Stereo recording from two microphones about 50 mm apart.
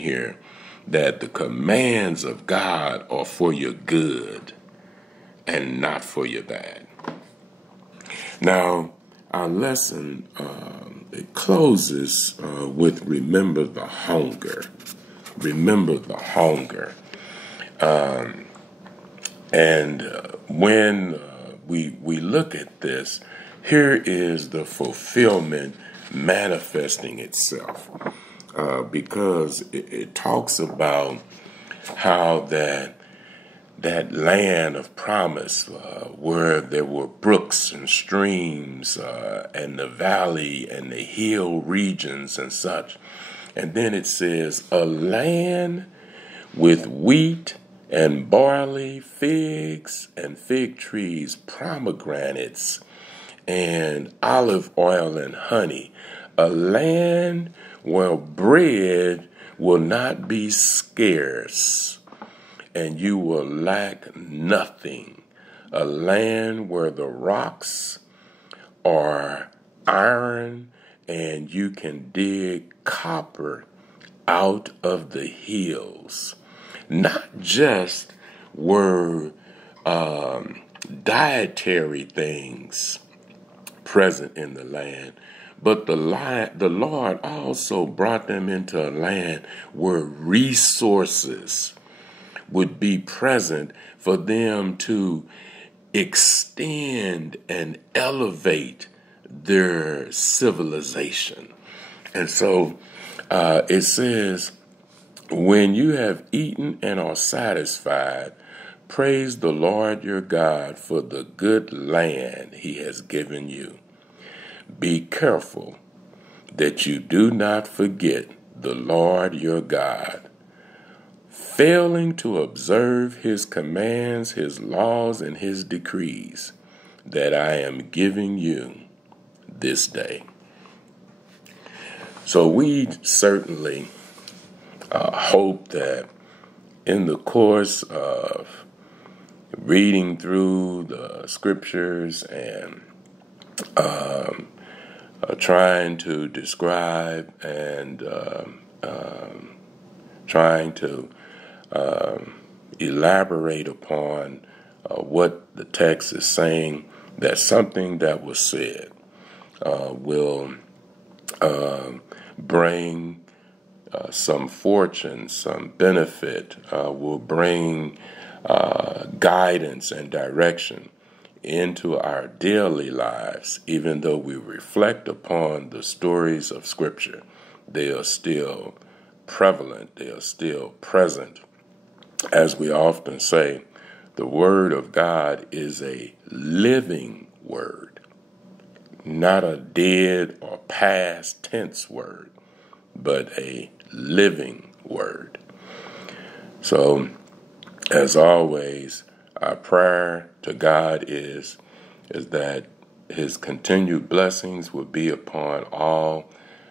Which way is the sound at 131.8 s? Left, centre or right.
Right.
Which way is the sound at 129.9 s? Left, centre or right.
Right.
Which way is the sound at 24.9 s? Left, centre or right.
Right.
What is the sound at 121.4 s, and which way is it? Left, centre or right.
Speech, right.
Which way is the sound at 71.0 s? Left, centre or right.
Right.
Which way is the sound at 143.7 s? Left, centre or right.
Right.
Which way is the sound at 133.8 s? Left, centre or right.
Right.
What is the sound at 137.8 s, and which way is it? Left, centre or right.
Speech, right.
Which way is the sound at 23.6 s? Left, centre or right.
Right.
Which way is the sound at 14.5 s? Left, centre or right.
Right.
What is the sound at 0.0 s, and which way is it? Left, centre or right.
Speech, centre.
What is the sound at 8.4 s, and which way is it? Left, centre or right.
Speech, right.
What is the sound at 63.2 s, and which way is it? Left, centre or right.
Speech, right.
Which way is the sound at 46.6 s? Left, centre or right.
Right.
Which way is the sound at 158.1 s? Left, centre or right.
Right.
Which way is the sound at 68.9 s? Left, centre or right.
Right.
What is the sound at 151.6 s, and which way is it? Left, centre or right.
Speech, right.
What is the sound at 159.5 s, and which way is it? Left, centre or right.
Burping, centre.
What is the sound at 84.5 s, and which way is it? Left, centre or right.
Speech, right.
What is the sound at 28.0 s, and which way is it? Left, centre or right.
Speech, right.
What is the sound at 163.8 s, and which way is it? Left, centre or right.
Speech, right.